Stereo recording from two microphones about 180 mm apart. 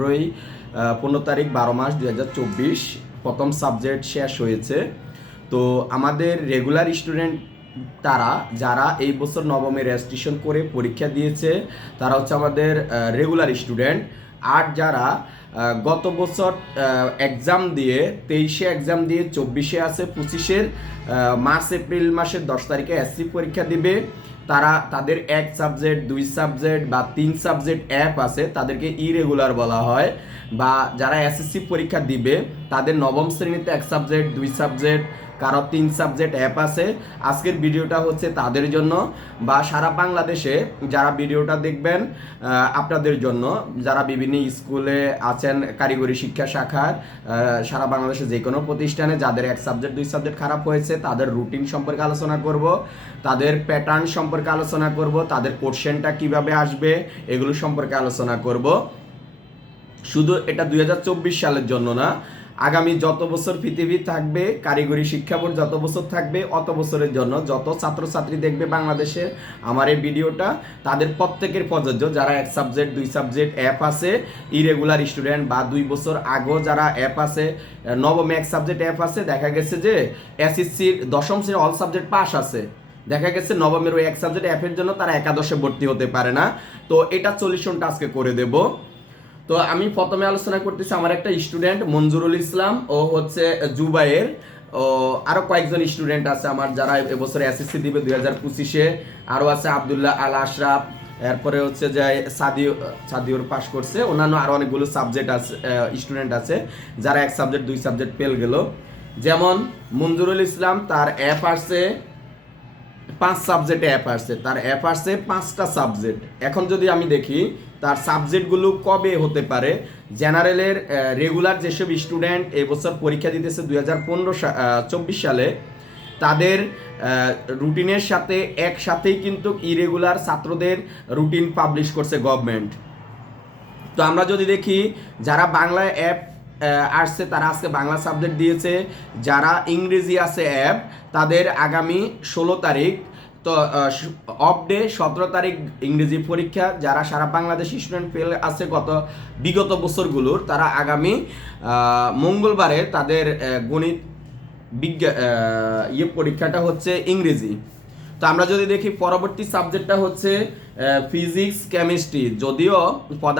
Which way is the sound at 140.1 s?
5° right (ahead or behind).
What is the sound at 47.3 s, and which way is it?
Speech, 5° right (ahead or behind).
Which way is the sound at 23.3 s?
5° right (ahead or behind).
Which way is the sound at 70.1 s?
5° right (ahead or behind).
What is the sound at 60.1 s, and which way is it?
Speech, 5° right (ahead or behind).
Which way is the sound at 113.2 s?
Centre (ahead or behind).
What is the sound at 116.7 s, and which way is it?
A man's voice, 5° right (ahead or behind).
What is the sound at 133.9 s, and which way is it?
A man's voice, 5° right (ahead or behind).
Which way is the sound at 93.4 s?
10° right (ahead or behind).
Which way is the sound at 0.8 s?
5° right (ahead or behind).